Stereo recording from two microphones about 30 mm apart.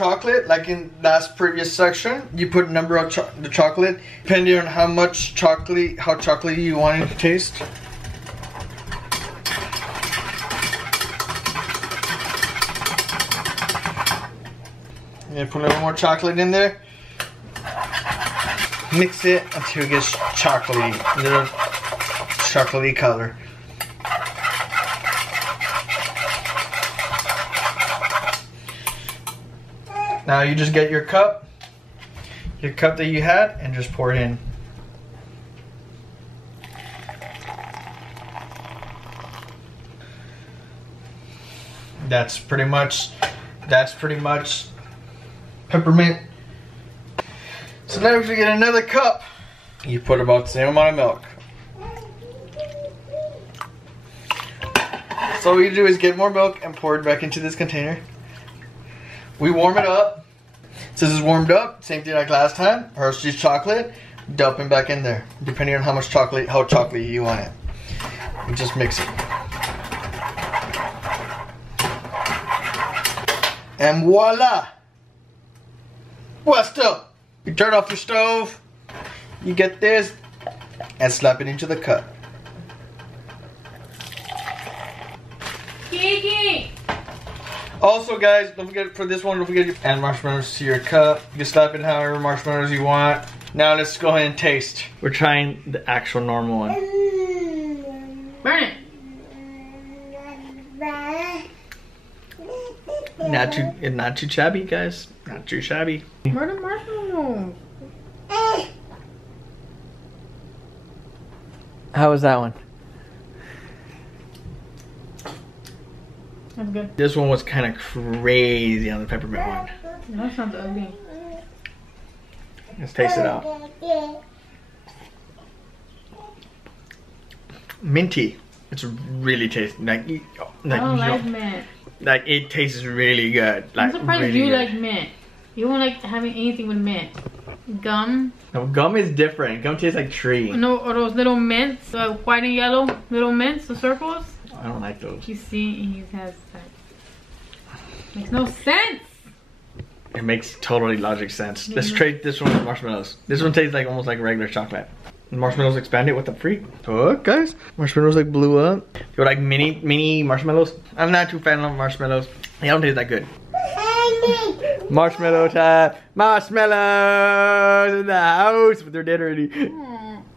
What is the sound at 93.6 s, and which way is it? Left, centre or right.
Speech, centre.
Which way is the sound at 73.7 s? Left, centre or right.
Left.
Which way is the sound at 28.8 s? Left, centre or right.
Centre.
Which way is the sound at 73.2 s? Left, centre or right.
Centre.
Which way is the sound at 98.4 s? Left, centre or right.
Left.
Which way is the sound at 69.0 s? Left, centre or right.
Centre.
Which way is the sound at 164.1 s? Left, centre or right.
Centre.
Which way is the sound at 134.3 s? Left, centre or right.
Left.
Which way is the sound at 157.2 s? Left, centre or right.
Right.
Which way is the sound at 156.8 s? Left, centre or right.
Right.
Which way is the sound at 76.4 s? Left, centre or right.
Centre.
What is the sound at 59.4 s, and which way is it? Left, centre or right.
Speech, centre.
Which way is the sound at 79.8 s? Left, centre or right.
Centre.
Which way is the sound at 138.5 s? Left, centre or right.
Right.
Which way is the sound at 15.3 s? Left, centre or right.
Centre.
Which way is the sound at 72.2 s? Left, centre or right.
Centre.